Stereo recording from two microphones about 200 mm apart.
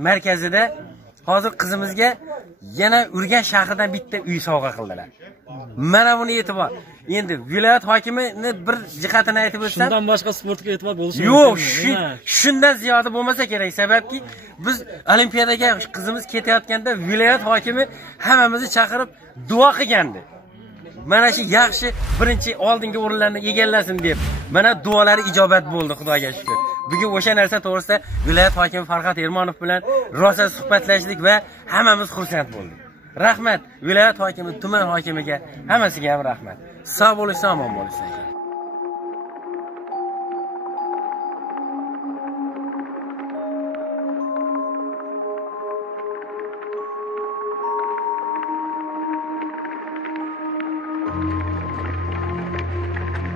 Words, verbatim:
markazida hozir qizimizga yana Urganch shahridan bitta uy sovg'a qildilar. Mana buni e'tibor. Endi viloyat hokimini bir jihatini aytib o'tsam, shundan boshqa sportga e'tibor bo'lishi mumkin. Yo'q, shundan ziyoda bo'lmasa kerak. Sababki biz olimpiadaga qizimiz ketayotganda viloyat hokimi hammamizni chaqirib duo qilgandi. Mana shu yaxshi birinchi oldingi o'rinlarni egallasin deb. Mana duolari ijobat bo'ldi, Xudoga shukr. Bugun o'sha narsa to'g'risida viloyat hokimi Farhod Ermonov bilan rosa suhbatlashdik va hammamiz xursand bo'ldik. Rahmat viloyat hokimi, tuman hokimiga, hammasiga ham rahmat. Sog' bo'lishsin, omon bo'lishsin.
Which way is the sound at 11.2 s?
10° left (ahead or behind).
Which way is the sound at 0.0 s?
10° left (ahead or behind).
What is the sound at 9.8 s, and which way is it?
Speech, 50° right (ahead or behind).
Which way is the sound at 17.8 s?
15° left (ahead or behind).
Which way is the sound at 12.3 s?
10° left (ahead or behind).